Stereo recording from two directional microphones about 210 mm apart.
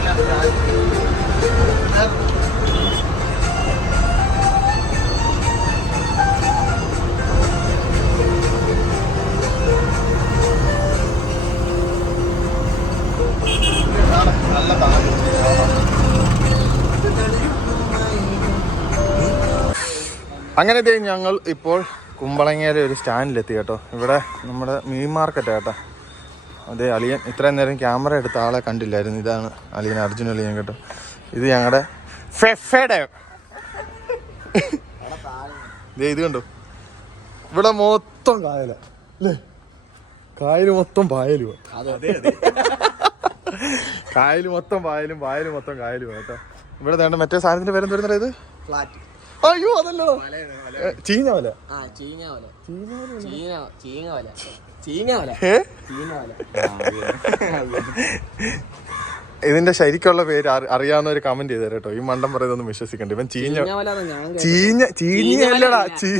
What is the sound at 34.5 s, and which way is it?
Speech, centre (ahead or behind).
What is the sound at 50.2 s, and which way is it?
A man's voice, 45° right (ahead or behind).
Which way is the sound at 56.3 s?
10° left (ahead or behind).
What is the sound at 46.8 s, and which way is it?
Speech, 40° left (ahead or behind).